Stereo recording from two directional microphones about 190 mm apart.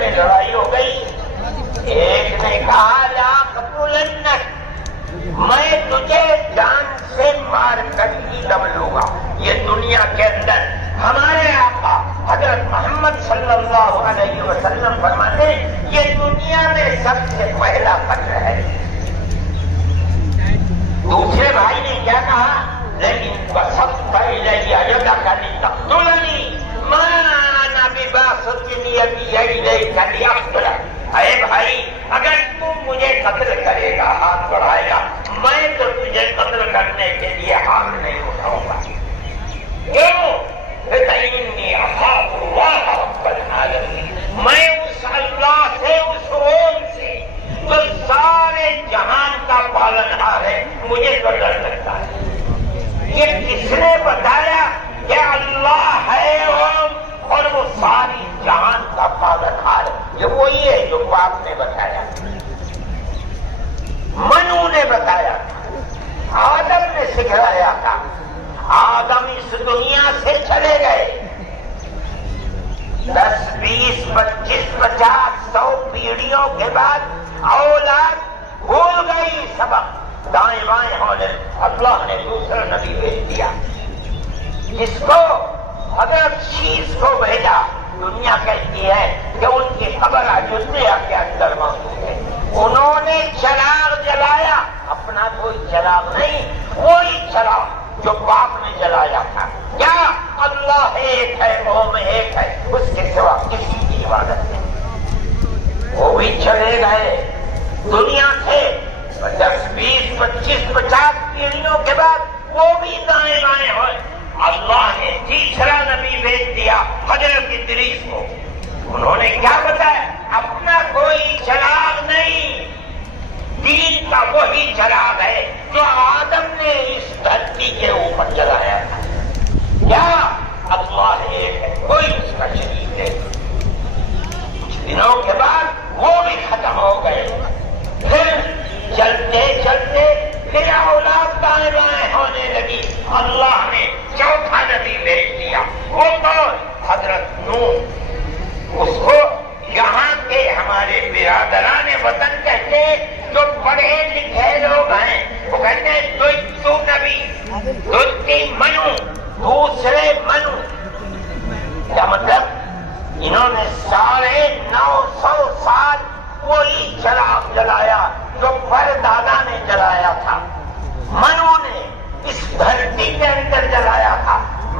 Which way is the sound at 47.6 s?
20° left (ahead or behind).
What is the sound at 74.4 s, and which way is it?
A man's voice, 20° left (ahead or behind).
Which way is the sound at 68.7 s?
15° left (ahead or behind).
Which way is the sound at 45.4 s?
15° left (ahead or behind).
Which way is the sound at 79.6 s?
20° left (ahead or behind).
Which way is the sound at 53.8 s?
15° left (ahead or behind).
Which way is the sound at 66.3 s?
15° left (ahead or behind).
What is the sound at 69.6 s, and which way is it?
A man's voice, 15° left (ahead or behind).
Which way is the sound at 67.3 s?
15° left (ahead or behind).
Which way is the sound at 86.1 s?
20° left (ahead or behind).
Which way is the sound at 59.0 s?
20° left (ahead or behind).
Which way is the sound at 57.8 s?
15° left (ahead or behind).